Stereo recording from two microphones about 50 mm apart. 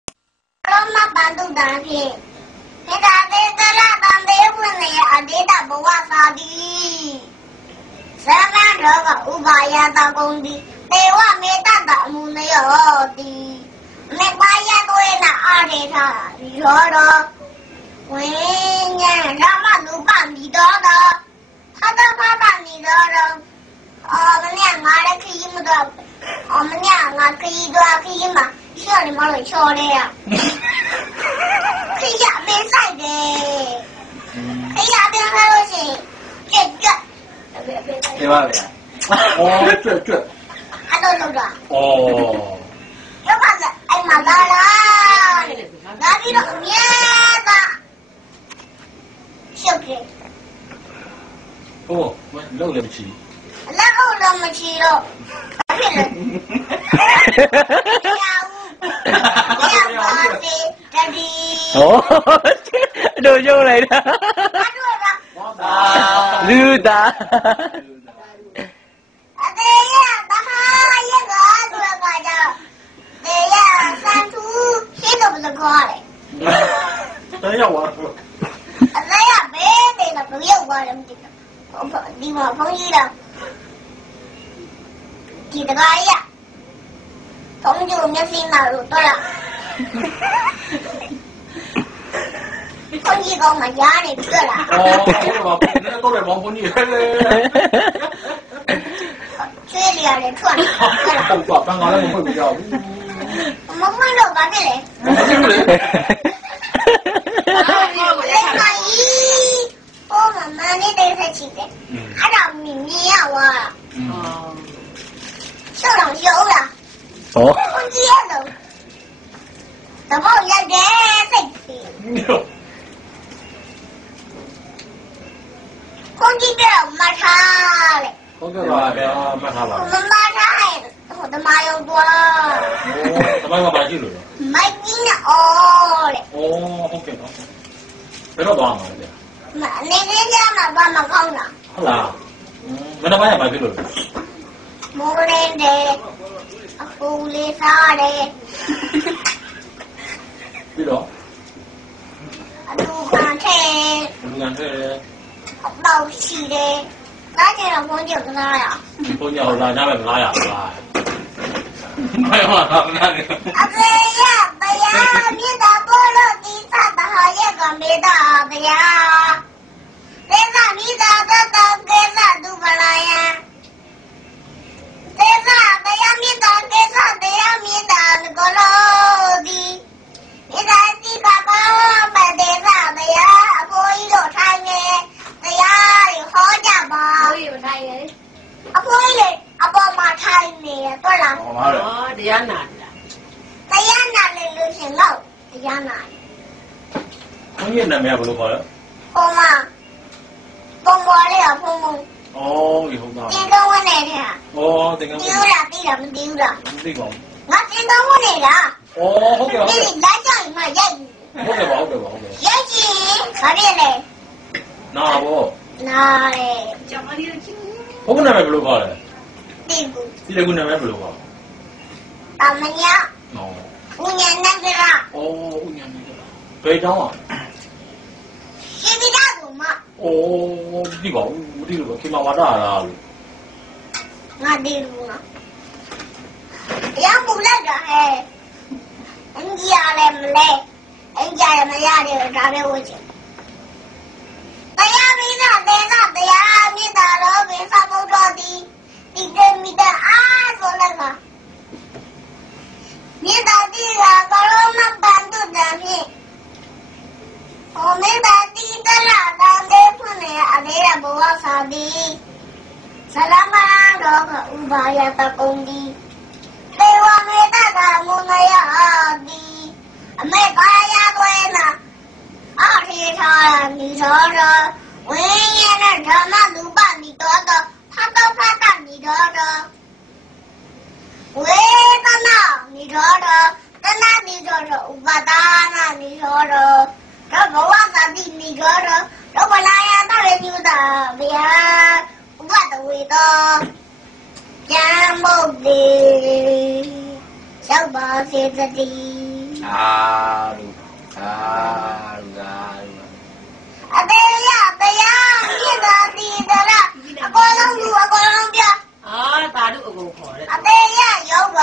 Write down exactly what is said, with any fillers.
Loma Bandu Danke. Hedavela Bambe Wune Adita Bawasadi. Seven Roga Ubaya Tagondi. They want me that Munayodi. Mebaya Duena Arita. Yoda. When Rama Lubandi Doda. Tada Papa Nidoda. Omnia Maraki Muda. Omnia Naki Doakima. Surely, Molly, surely. Kaya beside it. Kaya beside it. Kaya beside Oh, good, good. I don't know. Oh. Your mother, I'm my daughter. Now you don't get Oh, what? No, let me see. Let me see. Oh, đồ vô này đó. Lưu ta. Tới đâu à? Đấy là bé đây là cứ yêu qua làm gì? Không phải đi vào phong gì đâu. Chỉ là cái à? Không dùng cho xin nào được tôi là. Phong gì con mà giá này chưa là. Ồ, tôi lại mong phong gì thế này. Chơi lìa để thuận. Không quả đang nói là không phải bị giàu. Mong mới được bán cái này. Không phải cái Ô mamma ne deve facile. Allora mi mia wa. Ờ. Sao lòng xấu là? Ủa? Con kia rồi. Tao bao giờ để sạch. Con kia là ma tha này. Con kia là cái ma tha là. Con ma tha này. Tôi ma yêu tôi. Ồ, tao mai gì rồi? Mai gì nè ô này. Ồ, ok đó. Cái đó bao nhiêu vậy? Mà nên cái gì mà bao mà không nè? Là. Mấy nó bao nhiêu bài rồi? Mua lên để, aku lên sao để? Đi đó. Aku ngàn thế. Ngàn thế. Đầu xì để. Đó chính là phong nhiều cái này à? Phong nhiều là nhà mình lại à? Mấy mà làm này? À bây giờ, bây giờ mình đã bỏ lỡ đi sát đã hỏi gì còn biết đó bây giờ. Bây giờ mình đã đã đã cái là đủ vào lại à? သေစာတရားမြတ်တာသေစာတရားမြတ်တာကိုလို့ဒီမိသားစုကပါမသေစာတရားအဖိုးကြီးတို့ထိုင်နေတရားတွေဟောကြပါအဖိုးကြီးထိုင်နေအဖိုးကြီးလေအပေါ်မှာထိုင်နေတော့လားဟောတရားနာလားတရားနာလေလို့ရှင်လို့တရားနာဘုန်းကြီးနာမည်ဘယ်လိုခေါ်လဲဘုံမဘုံပေါ်လေဘုံဘုံဩဒီဟုတ်သားတင်ကောင်းဝင်နေတဲ့ဟာဩတင်ကောင်းဝင်နေတာသိလားမသိဘူးလားမသိပါဘူးငါတင်ကောင်းဝင်နေတာဩဟုတ်ကဲ့ဟုတ်ကဲ့ဒီလမ်းကြောင်းမှာရိုက်ဟုတ်ကဲ့ပါဟုတ်ကဲ့ပါဟုတ်ကဲ့ရိုက်ကြည့်ဘာဖြစ်လဲနာဘောနာလေကြောင်မလေးချင်းဘုံနာမည်ဘယ်လိုခေါ်လဲတင်ကူဒီလေကူနာမည်ဘယ်လိုခေါ်အမညာဩဦးညာနဲ့ကြလားဩဦးညာနဲ့ကြလားဘယ်တောင်းอ่ะရှင်ဒီတော့မโอ้ဒီပါဦးမသိလို့ခင်မဝါဒလားလို့ငါဒီလူနော်အရင်မူလိုက်တာဟဲ့အင်ကြီးရလည်းမလဲအင်ကြီးရမရတယ်ဒါပဲဝှချင်တရားမိနာဒေနာတရားမိတာတော့ဘယ်သဘုဒ္ဓတိဒီကမိတာအားဆိုလိုက်ပါမိတာတိကကရောမပန်တုတမ်းဖြင့်ဟိုမိတာတိတလာတန်တဲ့ဖွင့်နေအလေးရဘဝစာတိဆလမန်တော်ကဥပါယတကုံဒီဒေဝမေတ္တကမုနယတိအမေကာယသွေနာအာထေထာနိသောရဝိညာဏဓမ္မလူပနိတောတဖတ်တော်ဖတ်တနိတောတဝေဒနာနိတောတတဏနိတောတဥပါဒနာနိတောတတော့ဘဝသာတိနိဂောတော့ဘလာယတရညုတာဗျာဥပဒဝေတော့ဉာဏ်မုတ်တိရောက်ပါစေတည်းအာရုအာရုအတေယတရားမြင့်တာတိတရအကောလုံးလူအကောလုံးပြအာတာတို့အကုန်ခေါ်တယ်အတေယရောက်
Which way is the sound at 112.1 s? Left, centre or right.
Centre.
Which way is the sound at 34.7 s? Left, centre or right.
Centre.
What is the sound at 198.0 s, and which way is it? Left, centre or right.
Speech, centre.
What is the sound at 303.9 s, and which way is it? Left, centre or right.
A child's voice, centre.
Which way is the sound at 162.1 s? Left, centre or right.
Centre.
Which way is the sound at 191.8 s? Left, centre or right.
Right.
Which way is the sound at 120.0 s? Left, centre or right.
Centre.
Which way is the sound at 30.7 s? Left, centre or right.
Centre.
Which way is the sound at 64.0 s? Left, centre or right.
Centre.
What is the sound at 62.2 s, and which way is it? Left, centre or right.
Chuckle, centre.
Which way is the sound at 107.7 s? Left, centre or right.
Centre.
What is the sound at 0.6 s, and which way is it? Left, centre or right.
A child's voice, centre.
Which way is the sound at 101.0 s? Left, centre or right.
Centre.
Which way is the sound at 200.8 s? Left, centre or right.
Right.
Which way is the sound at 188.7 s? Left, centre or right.
Centre.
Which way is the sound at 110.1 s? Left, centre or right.
Centre.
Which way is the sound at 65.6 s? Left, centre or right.
Centre.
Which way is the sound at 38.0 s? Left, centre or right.
Centre.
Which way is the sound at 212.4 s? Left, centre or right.
Centre.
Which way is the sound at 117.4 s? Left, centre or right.
Centre.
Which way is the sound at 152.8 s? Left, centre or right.
Centre.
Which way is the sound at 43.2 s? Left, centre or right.
Centre.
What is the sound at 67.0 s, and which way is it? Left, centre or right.
Speech, left.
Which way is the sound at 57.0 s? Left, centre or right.
Centre.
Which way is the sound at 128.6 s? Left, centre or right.
Centre.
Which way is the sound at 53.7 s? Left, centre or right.
Centre.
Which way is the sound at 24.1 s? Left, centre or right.
Centre.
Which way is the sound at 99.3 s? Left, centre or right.
Centre.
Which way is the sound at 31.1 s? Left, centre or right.
Centre.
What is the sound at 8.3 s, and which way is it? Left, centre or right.
Child singing, centre.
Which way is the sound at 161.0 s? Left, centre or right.
Right.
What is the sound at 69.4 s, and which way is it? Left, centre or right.
Baby cry, centre.